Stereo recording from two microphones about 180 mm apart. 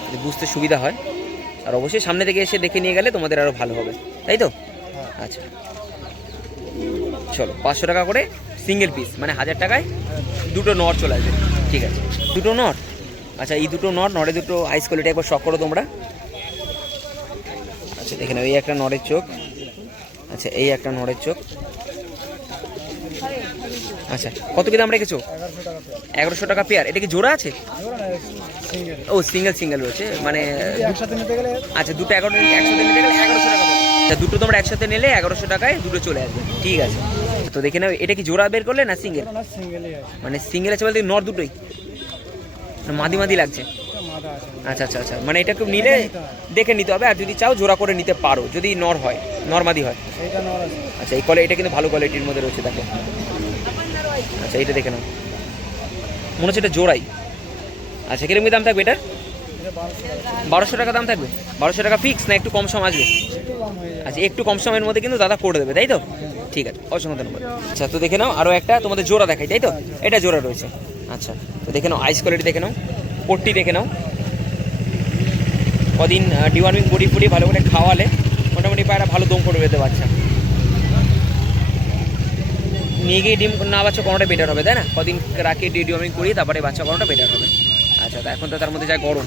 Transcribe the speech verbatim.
বুঝতে সুবিধা হয়। আর অবশ্যই সামনে থেকে এসে দেখে নিয়ে গেলে তোমাদের আরও ভালো হবে, তাই তো? আচ্ছা চলো, পাঁচশো টাকা করে সিঙ্গেল পিস, মানে হাজার টাকায় দুটো নট চলে আসবে। ঠিক আছে, দুটো নট। আচ্ছা এই দুটো নট, নটে দুটো আইস কোয়ালিটি একবার শক করো তোমরা। আচ্ছা দেখে নাও, এই একটা নটের চোখ, আচ্ছা এই একটা নটের চোখ। আচ্ছা কত কি দাম রেখেছো? এগারোশো টাকা পেয়ার। এটা কি জোড়া আছে? ও সিঙ্গেল সিঙ্গেল রয়েছে, মানে আচ্ছা দুটো এগারো একসাথে নিতে গেলে এগারোশো টাকা পড়বে। আচ্ছা দুটো তোমরা একসাথে নিলে এগারোশো টাকায় দুটো চলে আসবে। ঠিক আছে, তো দেখে নাও এটা কি জোড়া বের করলে না সিঙ্গেল? মানে সিঙ্গেল আছে বলতে নট দুটোই মাদি মাদি লাগছে। আচ্ছা আচ্ছা আচ্ছা, মানে এটা কেউ নিলে দেখে নিতে হবে, আর যদি চাও জোড়া করে নিতে পারো যদি নর হয়, নরমাদি হয়। আচ্ছা এই কোয়ালিটি, এটা কিন্তু ভালো কোয়ালিটির মধ্যে রয়েছে দেখো। আচ্ছা এইটা দেখে নাও, মনে হচ্ছে এটা জোড়াই। আচ্ছা কিরকম দাম থাকবে এটার? বারোশো টাকা দাম থাকবে। বারোশো টাকা ফিক্স না একটু কম সম আসবে? আচ্ছা একটু কম সময়ের মধ্যে কিন্তু দাদা করে দেবে, তাই তো? ঠিক আছে, অসংখ্য ধন্যবাদ। আচ্ছা তো দেখে নাও আরও একটা তোমাদের জোড়া দেখাই, তাই তো? এটা জোড়া রয়েছে। আচ্ছা তো দেখে নাও আইস কোয়ালিটি দেখে নাও, পট্টি দেখে নাও। কদিন ডিওয়ার্মিং বডি ফুডি ভালো করে খাওয়ালে মোটামুটি পায়রা ভালো দম করে বেরোতে পারছে। নিয়ে গিয়ে ডিম না বাচ্চা কোনোটা বেটার হবে, তাই না? কদিন রাখি ডিওয়ার্মিং করি তারপরে বাচ্চা কোনোটা বেটার হবে। আচ্ছা তো এখন তো তার মধ্যে যা গরম,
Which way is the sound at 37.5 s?
5° left (ahead or behind).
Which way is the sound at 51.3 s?
10° left (ahead or behind).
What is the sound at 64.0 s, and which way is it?
Speech, 5° left (ahead or behind).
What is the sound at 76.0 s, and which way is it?
Speech, 10° left (ahead or behind).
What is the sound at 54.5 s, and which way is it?
Speech, 5° left (ahead or behind).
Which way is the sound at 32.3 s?
65° left (ahead or behind).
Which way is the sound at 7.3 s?
10° left (ahead or behind).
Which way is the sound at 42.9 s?
5° left (ahead or behind).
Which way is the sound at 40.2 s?
5° left (ahead or behind).